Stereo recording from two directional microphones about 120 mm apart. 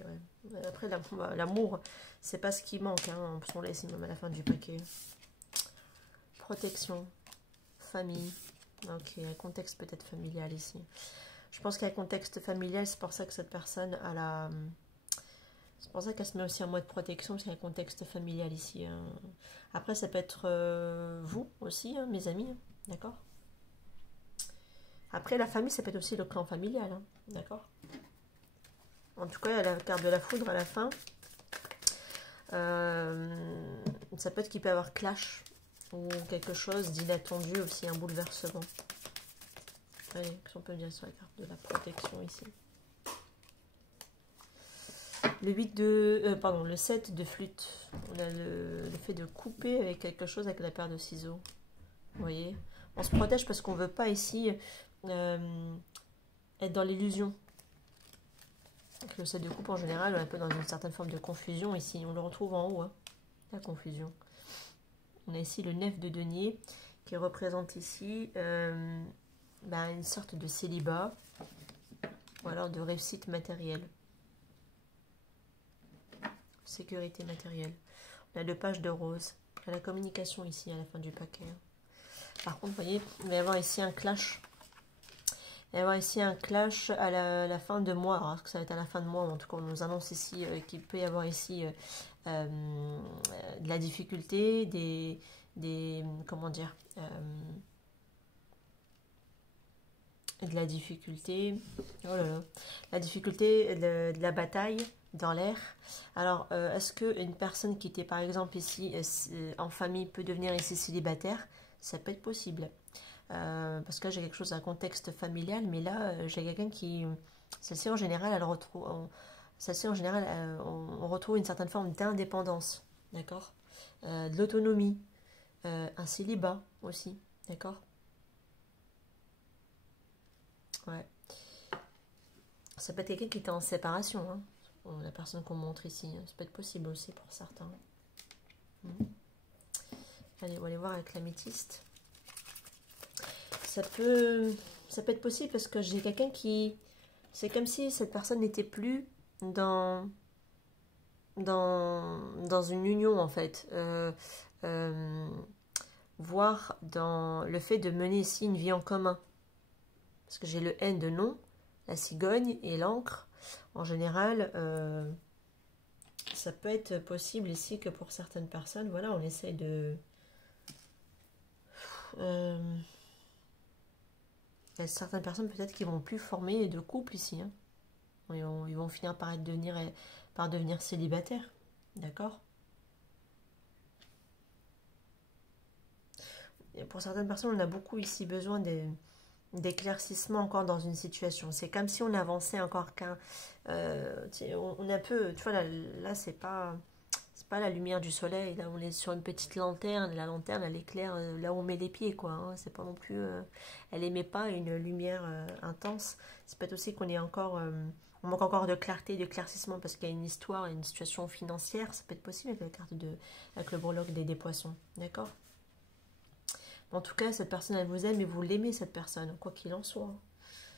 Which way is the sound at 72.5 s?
35° left (ahead or behind).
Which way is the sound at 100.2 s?
50° left (ahead or behind).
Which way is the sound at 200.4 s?
20° left (ahead or behind).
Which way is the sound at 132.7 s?
25° left (ahead or behind).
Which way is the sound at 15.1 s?
35° left (ahead or behind).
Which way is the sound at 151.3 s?
20° left (ahead or behind).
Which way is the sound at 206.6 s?
25° left (ahead or behind).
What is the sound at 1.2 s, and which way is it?
Speech, 15° left (ahead or behind).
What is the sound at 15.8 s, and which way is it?
Speech, 35° left (ahead or behind).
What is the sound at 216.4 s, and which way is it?
A woman's voice, 35° left (ahead or behind).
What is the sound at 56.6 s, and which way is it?
Speech, 45° left (ahead or behind).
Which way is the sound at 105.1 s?
35° left (ahead or behind).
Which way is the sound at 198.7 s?
20° left (ahead or behind).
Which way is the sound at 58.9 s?
35° left (ahead or behind).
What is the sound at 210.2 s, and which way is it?
Speech, 5° left (ahead or behind).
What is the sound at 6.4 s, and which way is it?
Speech, 35° left (ahead or behind).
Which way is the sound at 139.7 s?
35° left (ahead or behind).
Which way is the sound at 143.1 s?
35° left (ahead or behind).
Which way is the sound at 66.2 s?
35° left (ahead or behind).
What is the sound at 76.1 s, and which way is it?
Speech, 30° left (ahead or behind).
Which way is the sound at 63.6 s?
35° left (ahead or behind).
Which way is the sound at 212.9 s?
40° left (ahead or behind).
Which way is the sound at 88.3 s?
40° left (ahead or behind).